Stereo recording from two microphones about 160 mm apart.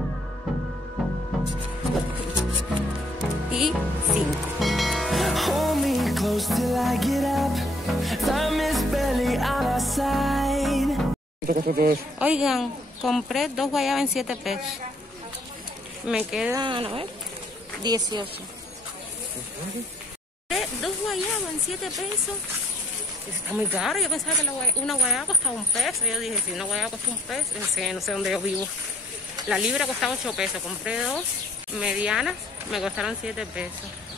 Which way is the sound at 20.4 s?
Centre (ahead or behind).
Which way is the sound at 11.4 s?
70° right (ahead or behind).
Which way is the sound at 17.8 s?
25° right (ahead or behind).